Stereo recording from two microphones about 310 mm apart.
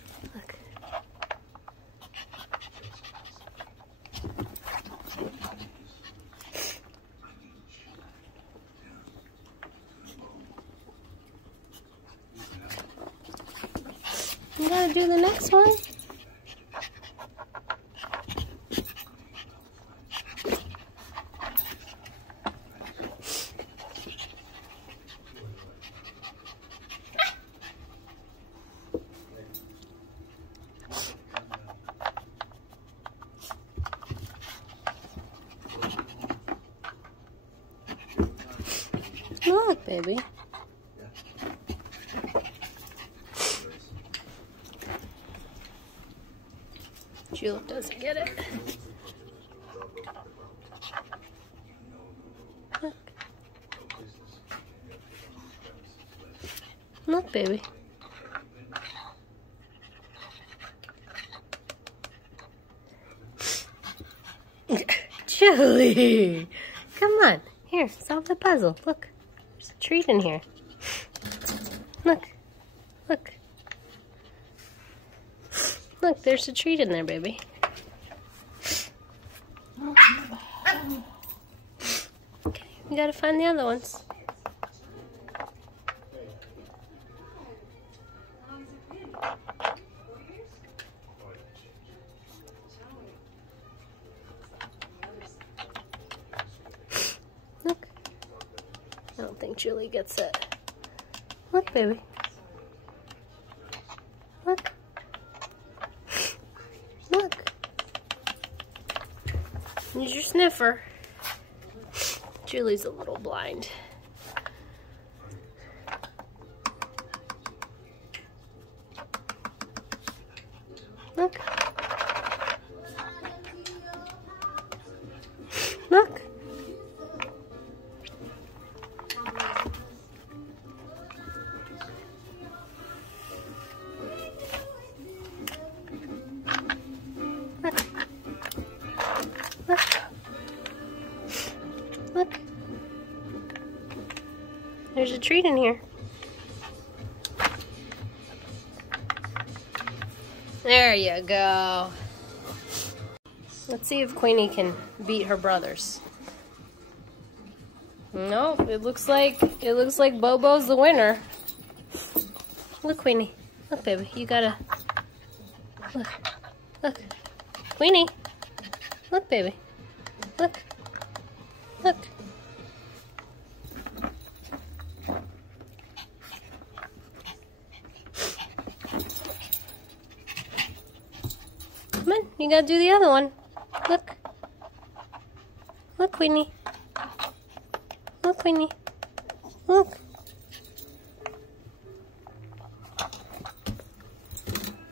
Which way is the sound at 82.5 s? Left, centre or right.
Centre.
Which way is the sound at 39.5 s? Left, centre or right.
Centre.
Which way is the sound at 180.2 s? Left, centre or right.
Right.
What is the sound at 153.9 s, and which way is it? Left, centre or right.
A woman's voice, centre.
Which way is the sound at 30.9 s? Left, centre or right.
Centre.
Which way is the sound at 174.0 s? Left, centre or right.
Right.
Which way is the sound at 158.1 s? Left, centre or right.
Centre.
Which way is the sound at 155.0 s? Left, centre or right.
Left.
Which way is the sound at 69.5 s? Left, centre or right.
Centre.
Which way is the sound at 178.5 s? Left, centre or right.
Right.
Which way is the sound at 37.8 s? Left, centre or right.
Right.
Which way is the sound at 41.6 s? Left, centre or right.
Right.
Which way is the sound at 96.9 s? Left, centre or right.
Centre.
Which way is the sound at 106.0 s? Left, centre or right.
Centre.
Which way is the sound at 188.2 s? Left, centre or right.
Centre.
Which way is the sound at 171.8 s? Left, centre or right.
Centre.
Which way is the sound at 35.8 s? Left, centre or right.
Right.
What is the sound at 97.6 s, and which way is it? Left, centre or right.
Typing, centre.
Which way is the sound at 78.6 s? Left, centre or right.
Centre.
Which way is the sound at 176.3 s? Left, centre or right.
Centre.